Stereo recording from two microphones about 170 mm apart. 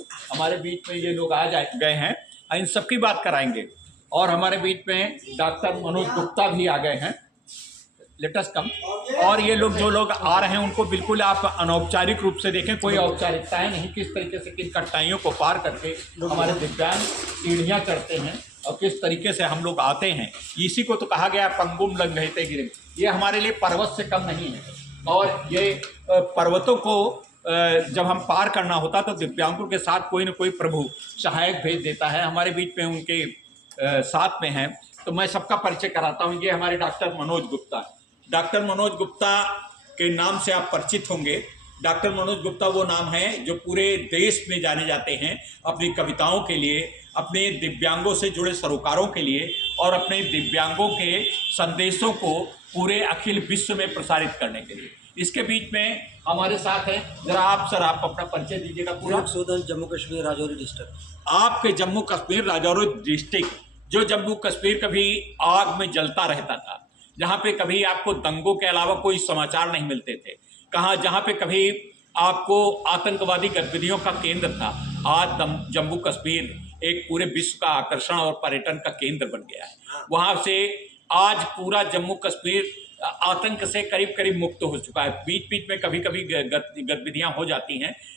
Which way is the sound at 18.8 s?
15° right (ahead or behind).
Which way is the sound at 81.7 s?
10° right (ahead or behind).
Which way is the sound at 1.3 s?
10° right (ahead or behind).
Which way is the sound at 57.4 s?
Centre (ahead or behind).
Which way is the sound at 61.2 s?
45° left (ahead or behind).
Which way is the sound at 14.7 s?
10° right (ahead or behind).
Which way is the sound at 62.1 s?
30° left (ahead or behind).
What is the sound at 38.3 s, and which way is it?
A man's voice, 45° left (ahead or behind).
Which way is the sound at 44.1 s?
50° left (ahead or behind).